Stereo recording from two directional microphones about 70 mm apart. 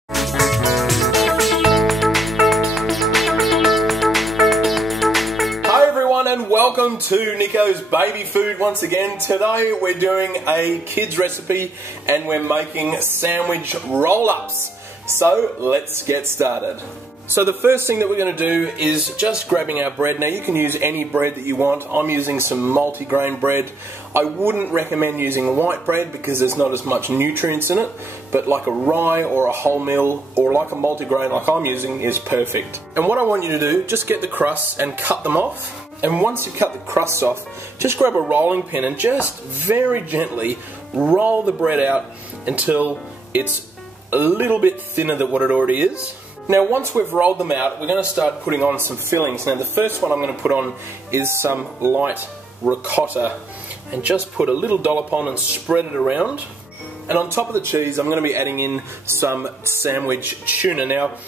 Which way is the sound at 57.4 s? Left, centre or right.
Right.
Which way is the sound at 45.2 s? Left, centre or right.
Centre.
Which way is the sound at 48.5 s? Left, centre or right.
Right.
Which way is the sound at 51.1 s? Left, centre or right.
Right.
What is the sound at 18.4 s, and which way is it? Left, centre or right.
Speech, centre.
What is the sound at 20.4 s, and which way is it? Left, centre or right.
Speech, right.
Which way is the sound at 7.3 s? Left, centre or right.
Right.